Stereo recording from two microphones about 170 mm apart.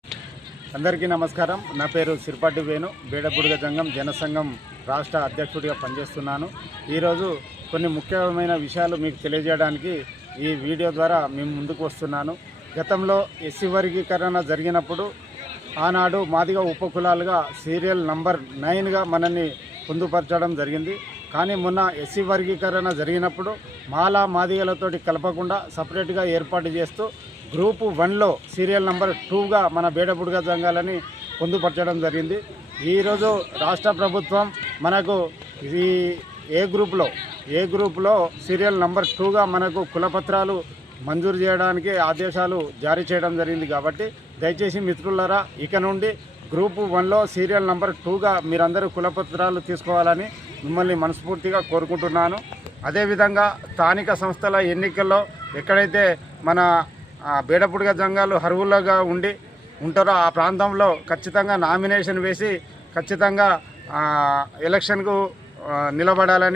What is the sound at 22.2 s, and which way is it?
Speech, 15° right (ahead or behind).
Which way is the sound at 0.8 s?
15° right (ahead or behind).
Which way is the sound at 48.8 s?
20° right (ahead or behind).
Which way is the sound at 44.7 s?
15° right (ahead or behind).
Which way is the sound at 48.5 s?
35° right (ahead or behind).